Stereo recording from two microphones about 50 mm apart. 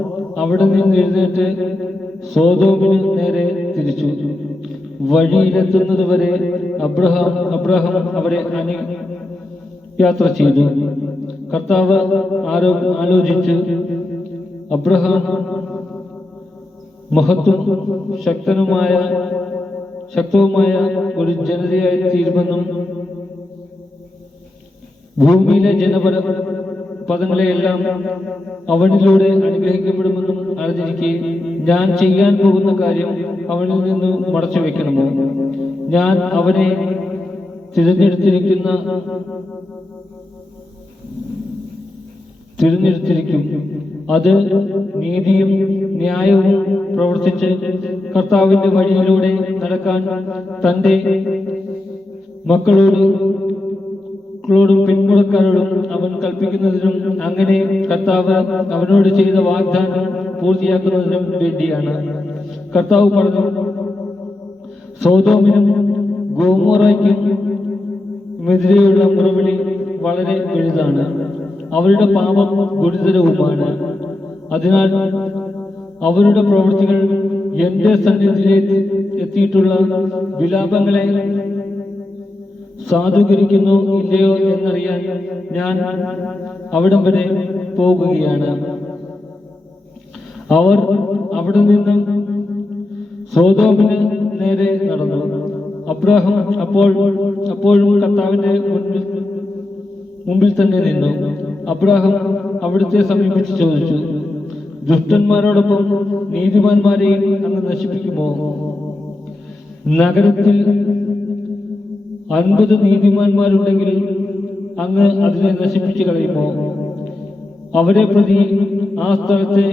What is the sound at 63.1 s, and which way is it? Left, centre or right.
A man's voice, centre.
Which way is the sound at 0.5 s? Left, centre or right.
Centre.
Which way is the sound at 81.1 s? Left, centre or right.
Centre.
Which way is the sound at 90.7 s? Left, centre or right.
Centre.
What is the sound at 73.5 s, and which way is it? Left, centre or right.
Speech, left.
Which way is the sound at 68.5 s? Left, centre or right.
Centre.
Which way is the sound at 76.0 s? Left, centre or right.
Centre.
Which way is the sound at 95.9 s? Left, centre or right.
Centre.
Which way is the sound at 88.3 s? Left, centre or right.
Centre.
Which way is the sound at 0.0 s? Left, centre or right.
Centre.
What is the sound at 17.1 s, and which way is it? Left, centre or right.
A man's voice, centre.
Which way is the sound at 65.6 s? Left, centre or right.
Centre.